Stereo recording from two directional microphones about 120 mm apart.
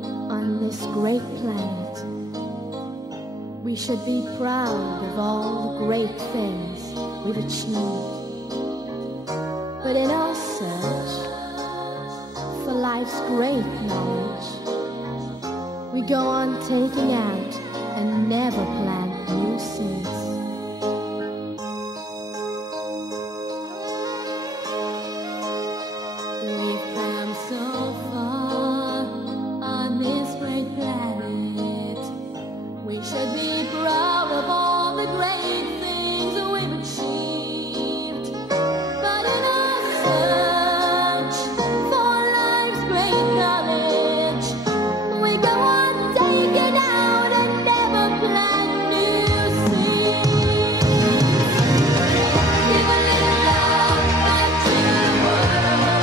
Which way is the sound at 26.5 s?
30° right (ahead or behind).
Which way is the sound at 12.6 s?
30° right (ahead or behind).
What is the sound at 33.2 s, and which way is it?
Music, 30° right (ahead or behind).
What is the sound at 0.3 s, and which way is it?
A woman's voice, 30° right (ahead or behind).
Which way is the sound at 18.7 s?
30° right (ahead or behind).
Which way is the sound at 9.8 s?
30° right (ahead or behind).